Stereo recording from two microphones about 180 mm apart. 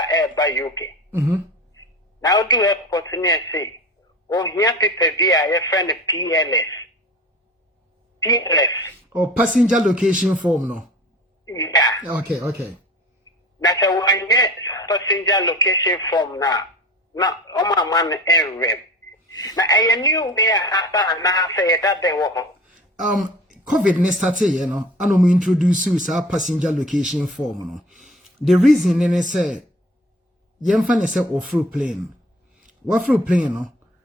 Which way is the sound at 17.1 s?
20° left (ahead or behind).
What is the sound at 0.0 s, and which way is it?
A man's voice, 25° left (ahead or behind).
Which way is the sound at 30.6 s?
Centre (ahead or behind).